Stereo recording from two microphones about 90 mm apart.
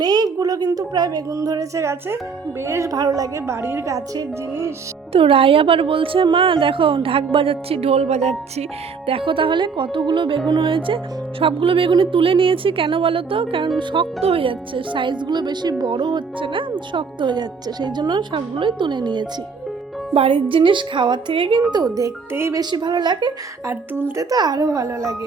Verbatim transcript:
অনেকগুলো কিন্তু প্রায় বেগুন ধরেছে গাছে, বেশ ভালো লাগে বাড়ির গাছের জিনিস। তো রাই আবার বলছে, মা দেখো ঢাক বাজাচ্ছি, ঢোল বাজাচ্ছি, দেখো তাহলে কতগুলো বেগুন হয়েছে। সবগুলো বেগুনই তুলে নিয়েছি, কেন বলো তো, কারণ শক্ত হয়ে যাচ্ছে, সাইজগুলো বেশি বড় হচ্ছে না, শক্ত হয়ে যাচ্ছে, সেই জন্য সবগুলোই তুলে নিয়েছি। বাড়ির জিনিস খাওয়ার থেকে কিন্তু দেখতেই বেশি ভালো লাগে আর তুলতে তো আরও ভালো লাগে।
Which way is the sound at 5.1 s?
90° right.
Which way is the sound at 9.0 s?
85° right.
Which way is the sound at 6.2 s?
70° right (ahead or behind).